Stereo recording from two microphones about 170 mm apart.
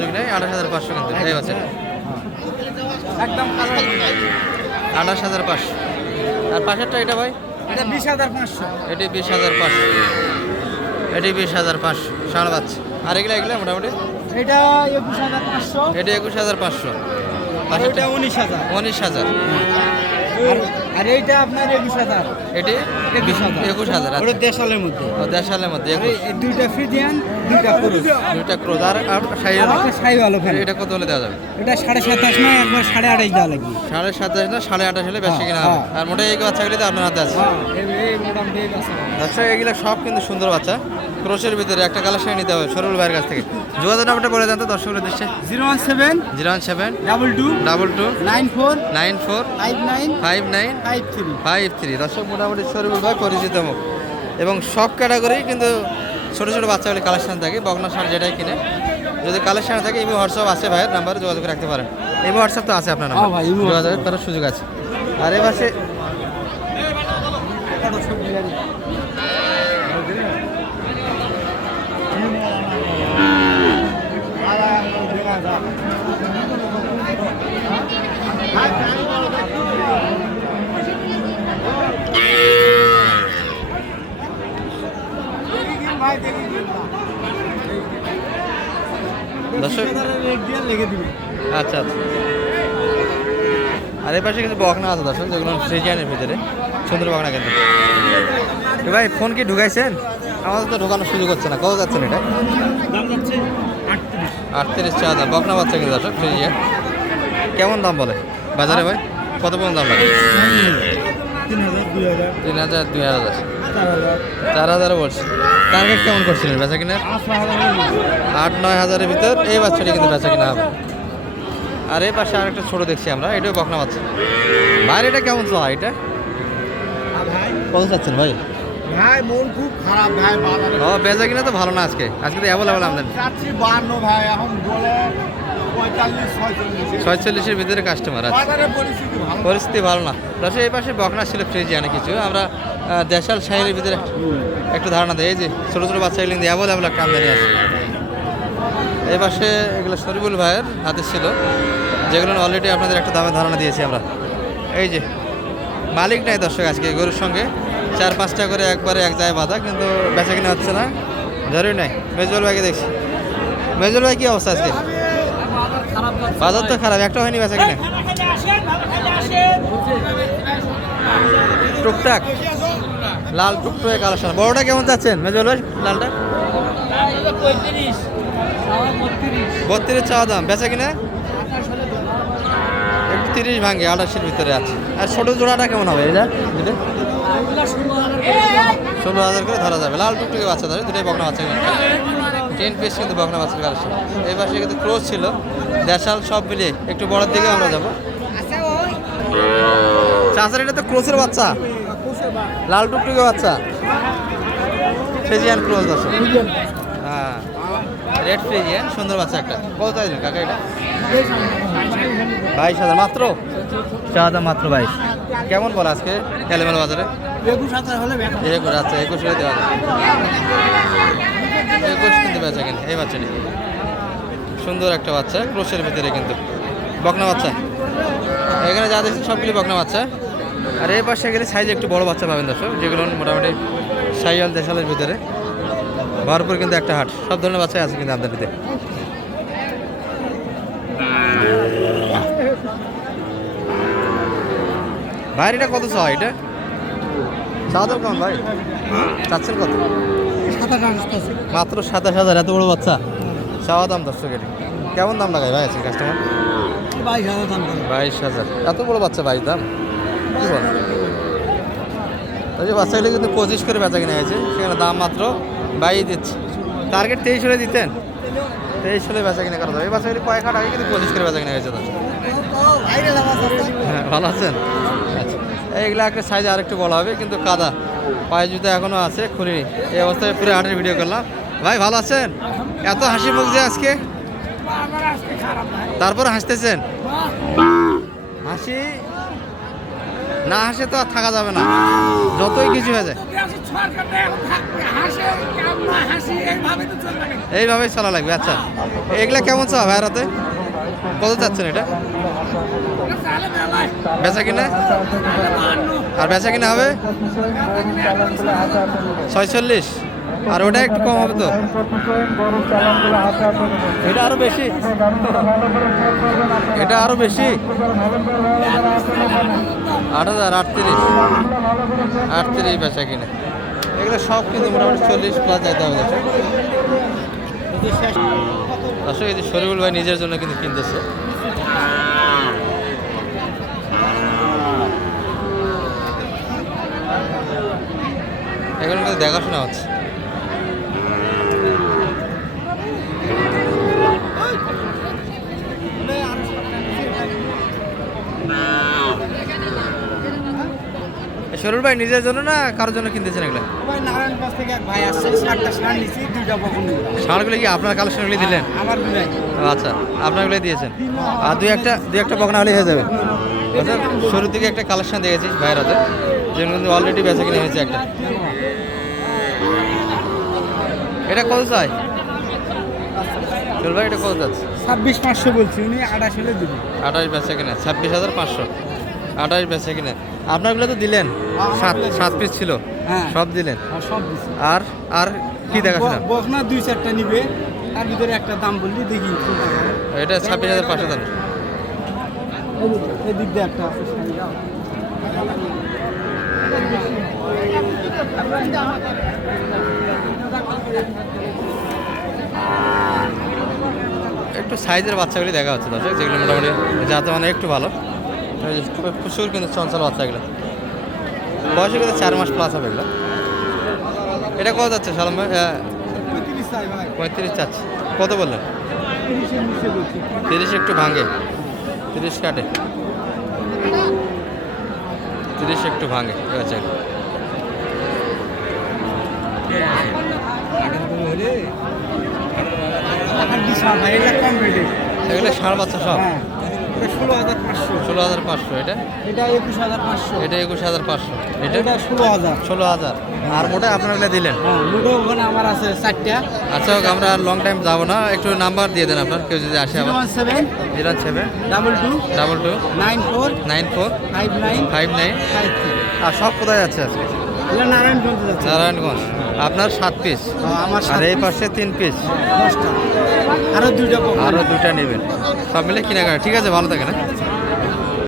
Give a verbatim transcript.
আঠাশ হাজার পাঁচশো কিন্তু এই আছে একদম আঠাশ হাজার পাঁচশো। আর পাশেরটা এটা ভাই এটা বিশ হাজার পাঁচশো। এটি বিশ হাজার পাঁচশো। এটি বিশ হাজার পাঁচশো ষাঁড় বাচ্চা। আর এগুলো এগুলো মোটামুটি এটা একুশ হাজার পাঁচশো। এটা একুশ হাজার পাঁচশো। পাশেরটা উনিশ হাজার। উনিশ হাজার। আর এইটা আপনার একুশ হাজার। এটি একুশ হাজার। একুশ হাজার ওটা দেশালের মধ্যে। ও দেশালের মধ্যে একুশ। এই দুইটা ফ্রিজিয়ান দুইটা ক্রস। দুইটা ক্রস আর শাইওয়াল। শাইওয়াল ওখানে এটা কত হলে দেওয়া যাবে? এটা সাড়ে সাতাশ না একবার সাড়ে আঠাশ দেওয়া লাগবে। সাড়ে সাতাশ না সাড়ে আঠাশ হলে বেশি কিনা হবে। আর মোটা এই বাচ্চাগুলি তো আপনার হাতে আছে। এই মোটামুটি এই বাচ্চা আচ্ছা এগুলা সব কিন্তু সুন্দর বাচ্চা ক্রসের ভিতরে একটা কালেকশন নিতে হবে সরুল ভাইয়ের কাছ থেকে। যোগাযোগ নাম্বারটা বলে দেন তো দর্শকদের দিচ্ছে। Zero one seven zero one seven double two double two nine four nine four five nine five nine five three five three দর্শক মোটামুটি সরুল ভাই পরিচিত মুখ এবং সব ক্যাটাগরি কিন্তু ছোটো ছোটো বাচ্চাগুলি কালেকশন থাকে বকনা ষাঁড় যেটাই কিনে যদি কালেকশন থাকে ইমো হোয়াটসঅ্যাপ আছে ভাইয়ের নাম্বারে যোগাযোগ রাখতে পারেন। ইমো হোয়াটসঅ্যাপ তো আছে আপনার নাম্বার যোগাযোগ করার সুযোগ আছে। আর এ পাশে আচ্ছা আচ্ছা আর এই পাশে কিছু বকনা আছে দর্শক যেগুলো ফ্রিজিয়ানের ভিতরে সুন্দর বকনা কিন্তু ভাই ফোন কি ঢুকাইছেন? আমাদের তো ঢোকানোর সুযোগ হচ্ছে না। কত যাচ্ছেন এটা? আটত্রিশ চার দাম বকনা বাচ্চা কিন্তু দর্শক ফ্রিজিয়ান। কেমন দাম বলে বাজারে ভাই? কত পর্যন্ত দাম লাগে? তিন হাজার দুই হাজার চার হাজারও বলছি। টার্গেট কেমন করছিলেন বেচা কিনা? আট নয় হাজারের ভিতর এই বাচ্চাটি কিন্তু বেচা কিনা হবে। আর এই পাশে আরেকটা ছোটো দেখছি আমরা এটাও বকনা বাচ্চা। ভাই এটা কেমন চলা? এটা কত চাচ্ছেন ভাই? ভাই মন খুব খারাপ ভাই বাজারে। ও বেচা কিনা তো ভালো না আজকে। আজকে তো অ্যাভেলেবল আমদানি। চাচ্ছি বান্ন ভাই এখন বলে পঁয়তাল্লিশ ছয়চল্লিশ ছয়চল্লিশের ভিতরে কাস্টমার আছে। বাজারে পরিস্থিতি ভালো পরিস্থিতি ভালো না। দর্শক এই পাশে বকনা ছিল ফ্রিজিয়ানে কিছু আমরা দেশাল শাইনের ভিতরে একটু ধারণা দেয়। এই যে ছোটো ছোটো বাচ্চাগুলি কিন্তু অ্যাভেলেবল একটা আমদানি আছে। এই পাশে এগুলো শরীফুল ভাইয়ের হাতে ছিল যেগুলো অলরেডি আপনাদের একটা দামে ধারণা দিয়েছি আমরা। এই যে মালিক নাই দর্শক আজকে গরুর সঙ্গে চার পাঁচটা করে একবারে এক জায়গায় বাঁধা কিন্তু বেচা কিনা হচ্ছে না জরুরি নাই। মেজুল ভাইকে দেখছি। মেজুল ভাই কী অবস্থা আজকে? বাজার তো খারাপ একটা হয়নি বেচা কিনা টুকটাক লাল টুকটুকে কালেকশন। বড়টা কেমন চাচ্ছেন মেজুল ভাই? লালটা বত্রিশ চাওয়া দাম বেচা কিনা একটু তিরিশ ভাঙে আঠাশের ভিতরে আছে। আর ছোটো জোড়াটা কেমন হবে? এটা ষোলো হাজার করে ধরা যাবে। লাল টুকটুকে বাচ্চা ধরে দুটাই বকনা বাচ্চা টেন পিস কিন্তু বকনা বাচ্চার কালেকশন। এই পাশে কিন্তু ক্রস ছিল দেশাল সব মিলিয়ে একটু বড়োর দিকে আমরা যাবো। চাচার এটা তো ক্রসের বাচ্চা লাল টুকটুকে বাচ্চা ফ্রিজিয়ান ক্রস দর্শক। হ্যাঁ রেড ফ্রিজিয়ান সুন্দর বাচ্চা একটা। কত চাইলেন কাকা এটা? বাইশ হাজার মাত্র চা দাম মাত্র বাইশ। কেমন বলে আজকে এলেমেল বাজারে? একুশ হাজার হলে একুশ আচ্ছা একুশ হলে দেওয়া যাবে। একুশ কিন্তু বেচা কিনা এই বাচ্চাটি সুন্দর একটা বাচ্চা ক্রোশের ভিতরে কিন্তু বকনা বাচ্চা। এখানে যা দেখছেন সবগুলি বকনা বাচ্চা। আর এই পাশে গেলে সাইজে একটু বড় বাচ্চা পাবেন দর্শক যেগুলো মোটামুটি সাইয়াল দেশালের ভিতরে ভরপুর কিন্তু একটা হাট সব ধরনের বাচ্চাই আছে কিন্তু আমদানিতে। ভাই এটা কত চাই? এটা চাদর কেমন ভাই? চাচ্ছেন কত? মাত্র সাতাশ হাজার। এত বড় বাচ্চা চাওয়া দাম দর্শক। এটা কেমন দাম লাগায় ভাই আছে কাস্টমার? বাইশ হাজার দাম। বাইশ হাজার এত বড় বাচ্চা বাইশ দাম কি বল? ওই বাচ্চাগুলো কিন্তু পঁচিশ করে বেচা কিনা হয়েছে, সেখানে দাম মাত্র বাইশ দিচ্ছে। টার্গেট তেইশ হলে দিতেন, তেইশ হলে বেচা কিনা করা যাবে। এই বাচ্চাগুলি কয়েক হাট আগে কিন্তু পঁচিশ করে বেচা কিনা হয়েছে। হ্যাঁ ভালো আছেন? আচ্ছা এইগুলো একটা সাইজে আরেকটু বলা হবে, কিন্তু কাদা পায়ে জুতো এখনও আছে, খুলিনি। এই অবস্থায় পুরো হাটের ভিডিও করলাম। ভাই ভালো আছেন? এত হাসি মুখ যে আজকে, তারপর হাসতেছেন? হাসি না হাসে তো আর থাকা যাবে না, যতই কিছু হয়ে যায়। এইভাবেই চলা লাগবে। আচ্ছা এগুলা কেমন চা ভাই রাতে? কত চাচ্ছেন এটা? বেচা কিনা আর বেচা কিনা হবে ছয়চল্লিশ, আর ওটা একটু কম হবে তো, এটা আরো বেশি, এটা আরো বেশি। আট হাজার আটত্রিশ, আটত্রিশ বেচা কিনা। এগুলো সব কিন্তু মোটামুটি চল্লিশ প্লাস যাইতে হবে। আসলে এই যে শরীফুল ভাই নিজের জন্য কিন্তু কিনতেছে। এগুলো কিন্তু দেখাশোনা হচ্ছে। শরীফুল ভাই নিজের জন্য না কারোর জন্য কিনতেছেন এগুলো? নারায়ণগঞ্জ থেকে এক ভাই আসছে, ষাটটা ষাট নিচ্ছি, দুইটা বকন নিলাম। ষাটগুলো কি আপনার কালেকশনগুলি দিলেন? আমার গুলাই। আচ্ছা আপনারগুলো দিয়েছেন, আর দুই একটা দুই একটা বকনা হলেই হয়ে যাবে। আচ্ছা শুরুর দিকে একটা কালেকশন দেখেছি ভাইয়ের হাতে, যেগুলো কিন্তু অলরেডি বেচা কিনে হয়েছে। একটা এটা কত চাই শরীফুল ভাই? এটা কত যাচ্ছে? ছাব্বিশ পাঁচশো বলছি, উনি আঠাশ হলে দিবি। আঠাশ বেচা কিনা, ছাব্বিশ হাজার পাঁচশো, আঠাশ বেচা কিনা। আপনারগুলো তো দিলেন, সাত সাত পিস ছিল, সব দিলেন। আর আর কি দেখাশোনা? বকনা দুই চারটা নিবে, তার ভিতরে একটা দাম বললি দেখি। এটা ছাব্বিশ হাজার পাঁচশো দাম। এদিক দিয়ে একটা আছে, একটু সাইজের বাচ্চাগুলি দেখা হচ্ছে দর্শক, যেগুলো মোটামুটি যাতে মানে একটু ভালো। প্রচুর কিন্তু চঞ্চল বাচ্চা এগুলো, বয়সে কিন্তু চার মাস প্লাস হবে এগুলো। এটা কত যাচ্ছে সালাম ভাই? পঁয়ত্রিশ চাচ্ছে। কত বললেন? তিরিশ একটু ভাঙে, তিরিশ কাটে, তিরিশ একটু ভাঙে। ঠিক আছে এগুলো ষাঁড় বাচ্চা সব ষোলো হাজার পাঁচশো। ষোলো হাজার পাঁচশো। এটা এটা একুশ হাজার পাঁচশো। এটা একুশ হাজার পাঁচশো। এটা ষোলো হাজার। ষোলো হাজার। আর মোটা আপনারা দিলেন? ওখানে আমার আছে চারটা। আচ্ছা হোক, আমরা লং টাইম যাবো না, একটু নাম্বার দিয়ে দেন আপনার, কেউ যদি আসে। Zero one seven zero seven double two double two nine four nine four five nine five nine five three. আর সব কোথায় যাচ্ছে আজকে? নারায়ণগঞ্জ যাচ্ছে। নারায়ণগঞ্জ। আপনার সাত পিস, আমার আর এই পাশে তিন পিস, দশটা। আরো দুইটা আরো দুইটা নেবেন, সব মিলে কিনা। ঠিক আছে, ভালো থাকে না?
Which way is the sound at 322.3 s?
5° left (ahead or behind).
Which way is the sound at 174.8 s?
20° left (ahead or behind).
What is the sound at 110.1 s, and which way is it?
Speech, 15° right (ahead or behind).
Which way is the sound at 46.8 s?
Centre (ahead or behind).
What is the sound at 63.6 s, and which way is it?
Speech, 30° left (ahead or behind).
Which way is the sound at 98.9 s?
10° left (ahead or behind).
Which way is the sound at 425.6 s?
5° left (ahead or behind).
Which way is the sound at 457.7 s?
55° right (ahead or behind).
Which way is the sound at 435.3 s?
Centre (ahead or behind).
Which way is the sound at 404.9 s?
5° left (ahead or behind).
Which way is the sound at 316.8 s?
10° left (ahead or behind).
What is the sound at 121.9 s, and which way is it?
Speech, 10° left (ahead or behind).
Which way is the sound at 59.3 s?
Centre (ahead or behind).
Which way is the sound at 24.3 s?
50° left (ahead or behind).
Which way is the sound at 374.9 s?
40° left (ahead or behind).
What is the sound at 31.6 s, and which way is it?
Speech, 70° left (ahead or behind).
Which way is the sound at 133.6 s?
20° left (ahead or behind).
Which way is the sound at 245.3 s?
5° left (ahead or behind).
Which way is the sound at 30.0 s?
70° left (ahead or behind).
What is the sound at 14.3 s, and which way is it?
Speech, 55° left (ahead or behind).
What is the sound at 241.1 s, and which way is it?
Moo, 70° right (ahead or behind).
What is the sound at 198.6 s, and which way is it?
Chatter, 70° left (ahead or behind).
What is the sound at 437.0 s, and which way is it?
Speech, 75° left (ahead or behind).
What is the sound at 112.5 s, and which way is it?
Speech, 10° left (ahead or behind).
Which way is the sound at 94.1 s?
15° left (ahead or behind).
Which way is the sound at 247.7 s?
20° left (ahead or behind).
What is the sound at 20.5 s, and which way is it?
Speech, 60° left (ahead or behind).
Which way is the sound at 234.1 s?
5° left (ahead or behind).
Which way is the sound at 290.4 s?
10° left (ahead or behind).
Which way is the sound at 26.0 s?
65° left (ahead or behind).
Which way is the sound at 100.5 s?
25° left (ahead or behind).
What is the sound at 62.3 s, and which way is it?
Speech, 15° left (ahead or behind).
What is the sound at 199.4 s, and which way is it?
Livestock, 55° left (ahead or behind).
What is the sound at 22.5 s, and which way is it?
Speech, 5° right (ahead or behind).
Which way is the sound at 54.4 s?
5° left (ahead or behind).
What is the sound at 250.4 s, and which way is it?
Speech, 55° left (ahead or behind).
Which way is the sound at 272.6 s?
70° left (ahead or behind).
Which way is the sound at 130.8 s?
10° left (ahead or behind).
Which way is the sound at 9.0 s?
5° right (ahead or behind).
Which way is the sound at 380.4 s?
25° left (ahead or behind).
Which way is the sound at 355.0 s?
40° left (ahead or behind).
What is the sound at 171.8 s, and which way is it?
Speech, 10° left (ahead or behind).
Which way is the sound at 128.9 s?
65° left (ahead or behind).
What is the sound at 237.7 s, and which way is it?
Speech, 15° left (ahead or behind).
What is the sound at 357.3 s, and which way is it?
Speech, 5° left (ahead or behind).